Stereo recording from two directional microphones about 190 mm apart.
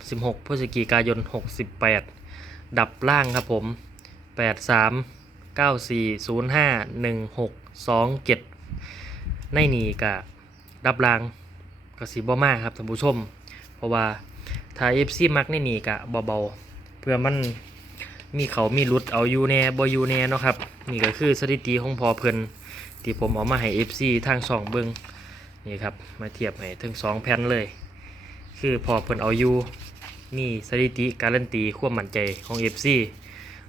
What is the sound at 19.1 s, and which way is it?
Speech, 10° left (ahead or behind).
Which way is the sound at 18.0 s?
10° left (ahead or behind).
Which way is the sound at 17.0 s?
15° left (ahead or behind).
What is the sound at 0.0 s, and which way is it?
Speech, centre (ahead or behind).